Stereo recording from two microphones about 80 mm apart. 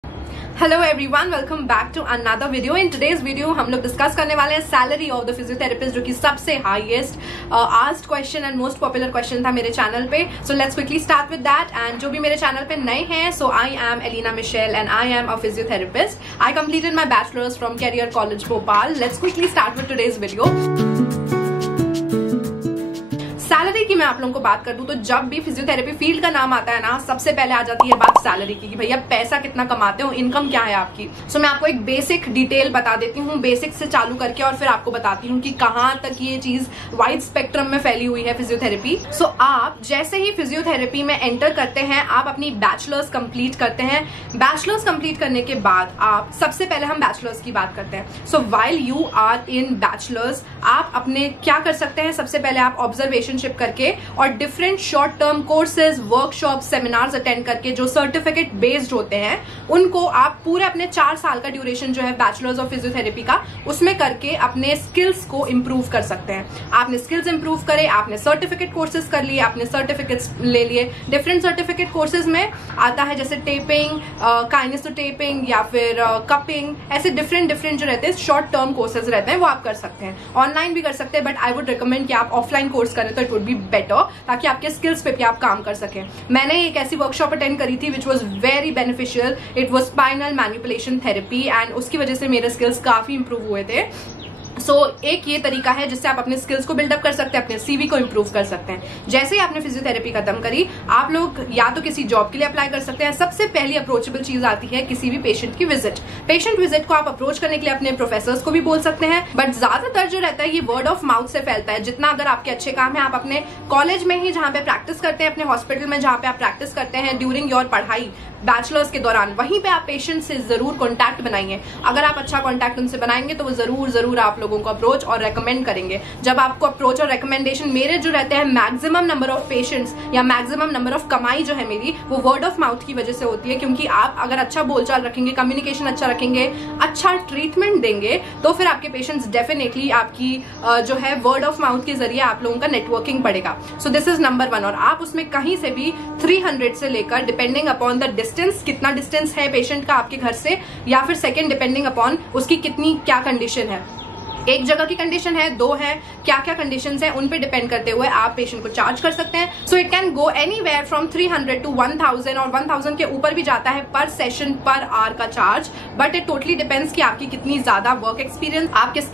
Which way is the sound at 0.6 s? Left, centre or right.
Centre.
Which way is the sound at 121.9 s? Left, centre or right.
Centre.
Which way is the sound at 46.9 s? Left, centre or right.
Centre.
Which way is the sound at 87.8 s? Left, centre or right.
Centre.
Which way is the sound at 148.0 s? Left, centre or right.
Centre.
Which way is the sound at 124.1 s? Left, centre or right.
Centre.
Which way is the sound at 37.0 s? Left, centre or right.
Centre.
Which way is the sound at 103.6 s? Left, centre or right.
Centre.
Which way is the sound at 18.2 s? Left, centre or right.
Centre.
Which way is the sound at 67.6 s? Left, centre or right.
Centre.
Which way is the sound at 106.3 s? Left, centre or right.
Centre.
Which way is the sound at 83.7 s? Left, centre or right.
Centre.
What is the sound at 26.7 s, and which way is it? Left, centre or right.
A woman's voice, centre.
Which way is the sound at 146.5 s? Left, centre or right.
Centre.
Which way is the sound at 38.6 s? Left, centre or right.
Centre.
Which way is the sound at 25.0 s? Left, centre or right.
Centre.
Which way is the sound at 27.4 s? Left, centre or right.
Centre.